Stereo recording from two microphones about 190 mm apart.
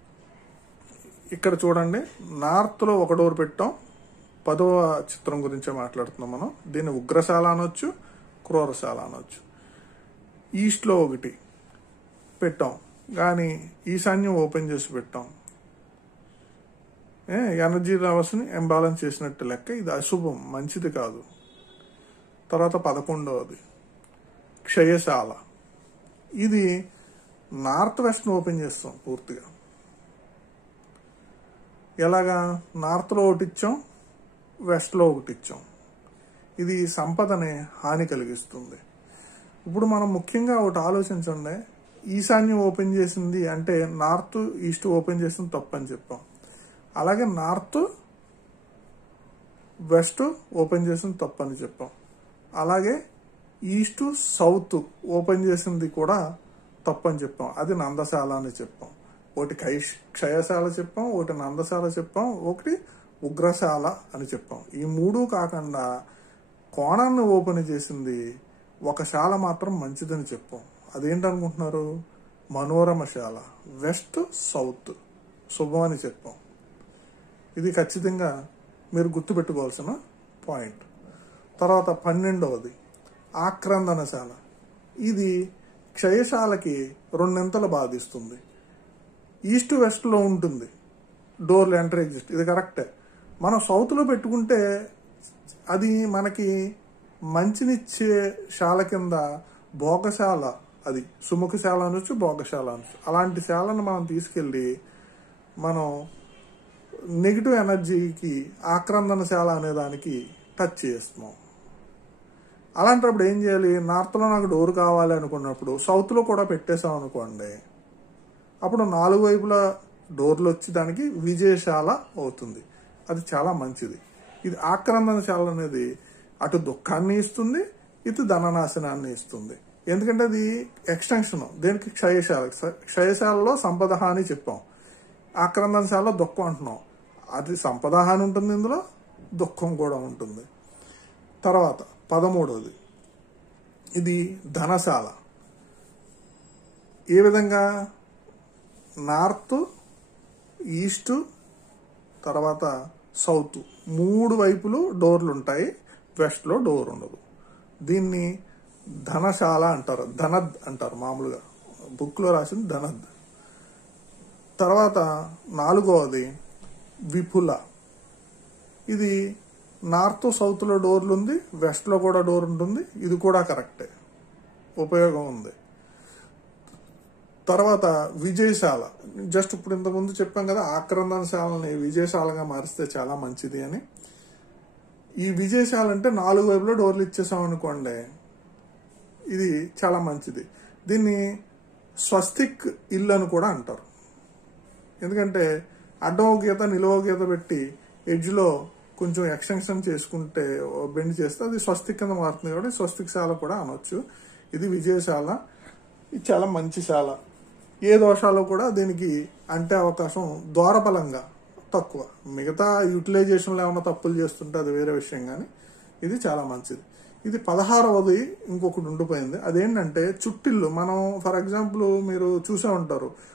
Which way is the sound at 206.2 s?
Centre (ahead or behind).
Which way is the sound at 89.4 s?
15° left (ahead or behind).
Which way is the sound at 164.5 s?
20° left (ahead or behind).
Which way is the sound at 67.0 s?
15° left (ahead or behind).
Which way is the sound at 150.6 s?
15° left (ahead or behind).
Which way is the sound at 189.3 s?
15° left (ahead or behind).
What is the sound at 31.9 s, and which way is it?
Speech, 15° left (ahead or behind).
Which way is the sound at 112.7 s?
15° left (ahead or behind).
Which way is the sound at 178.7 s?
20° left (ahead or behind).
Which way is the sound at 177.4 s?
20° left (ahead or behind).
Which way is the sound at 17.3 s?
10° left (ahead or behind).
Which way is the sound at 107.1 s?
15° left (ahead or behind).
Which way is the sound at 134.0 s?
15° left (ahead or behind).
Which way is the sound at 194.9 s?
15° left (ahead or behind).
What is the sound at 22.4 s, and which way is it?
Speech, 10° left (ahead or behind).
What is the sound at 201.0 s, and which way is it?
Speech, 15° left (ahead or behind).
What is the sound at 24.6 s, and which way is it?
A man's voice, 10° left (ahead or behind).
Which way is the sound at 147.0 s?
15° left (ahead or behind).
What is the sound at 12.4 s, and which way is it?
Speech, 10° left (ahead or behind).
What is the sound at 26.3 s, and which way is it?
Speech, 15° left (ahead or behind).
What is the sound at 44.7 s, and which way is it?
Speech, 10° left (ahead or behind).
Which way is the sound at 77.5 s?
15° left (ahead or behind).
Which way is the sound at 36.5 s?
15° left (ahead or behind).